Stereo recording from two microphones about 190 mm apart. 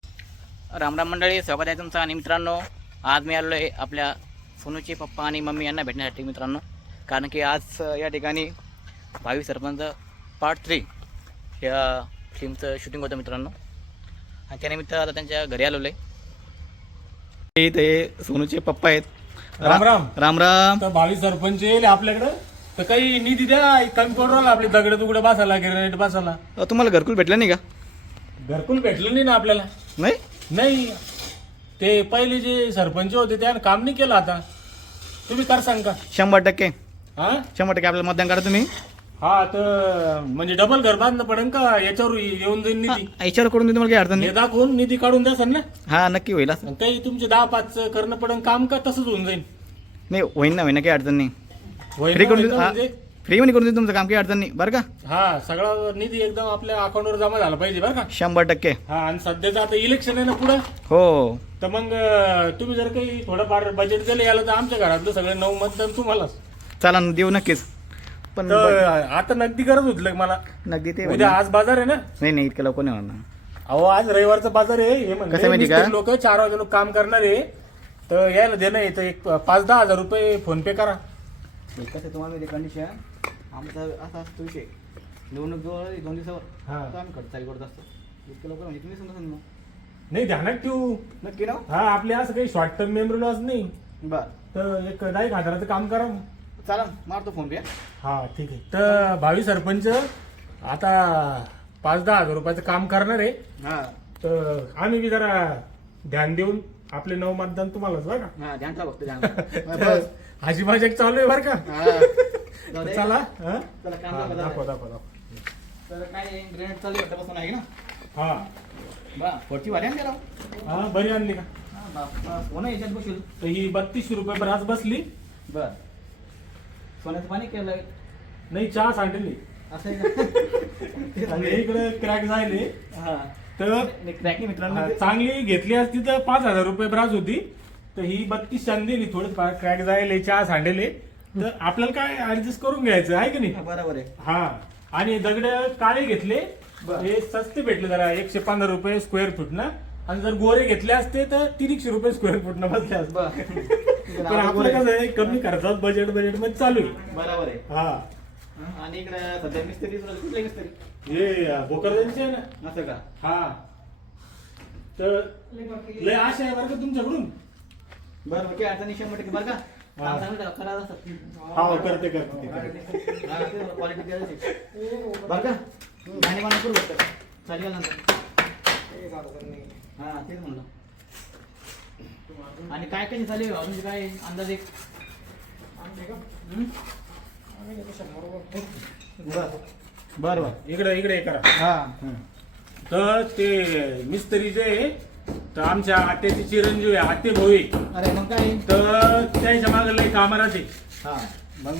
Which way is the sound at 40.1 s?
30° right (ahead or behind).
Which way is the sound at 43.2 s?
5° right (ahead or behind).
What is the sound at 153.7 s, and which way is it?
Speech, 10° left (ahead or behind).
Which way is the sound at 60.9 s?
5° right (ahead or behind).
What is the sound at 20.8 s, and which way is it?
A man's voice, 30° right (ahead or behind).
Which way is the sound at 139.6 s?
10° left (ahead or behind).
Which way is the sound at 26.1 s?
20° right (ahead or behind).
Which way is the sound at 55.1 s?
20° right (ahead or behind).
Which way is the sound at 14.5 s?
Centre (ahead or behind).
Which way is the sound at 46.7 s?
30° right (ahead or behind).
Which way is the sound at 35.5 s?
20° right (ahead or behind).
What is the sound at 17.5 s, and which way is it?
Speech, 5° right (ahead or behind).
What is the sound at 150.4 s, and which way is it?
Speech, 20° left (ahead or behind).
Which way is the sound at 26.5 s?
5° right (ahead or behind).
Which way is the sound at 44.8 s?
25° right (ahead or behind).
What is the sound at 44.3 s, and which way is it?
Speech, 20° right (ahead or behind).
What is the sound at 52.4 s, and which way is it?
A man's voice, 5° right (ahead or behind).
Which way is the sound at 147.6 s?
10° left (ahead or behind).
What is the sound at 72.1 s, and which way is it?
Speech, 15° left (ahead or behind).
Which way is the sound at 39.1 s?
10° right (ahead or behind).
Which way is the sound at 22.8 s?
25° right (ahead or behind).